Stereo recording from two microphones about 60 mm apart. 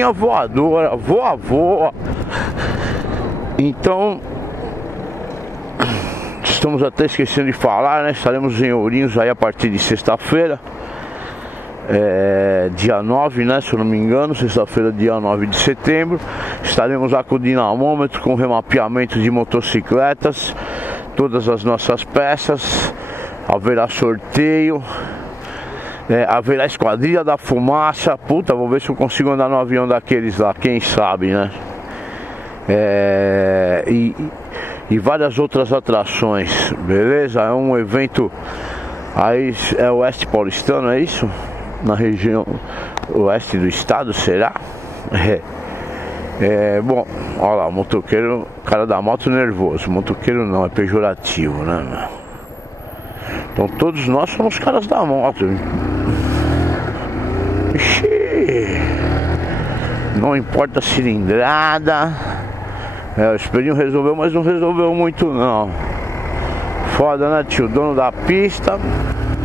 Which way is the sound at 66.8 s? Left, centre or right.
Right.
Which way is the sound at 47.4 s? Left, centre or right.
Right.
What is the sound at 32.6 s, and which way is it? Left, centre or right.
Speech, right.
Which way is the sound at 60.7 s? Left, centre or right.
Right.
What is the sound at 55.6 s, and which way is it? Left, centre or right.
Speech, left.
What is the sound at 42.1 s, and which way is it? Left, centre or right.
Speech, centre.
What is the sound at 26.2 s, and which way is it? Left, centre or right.
Speech, right.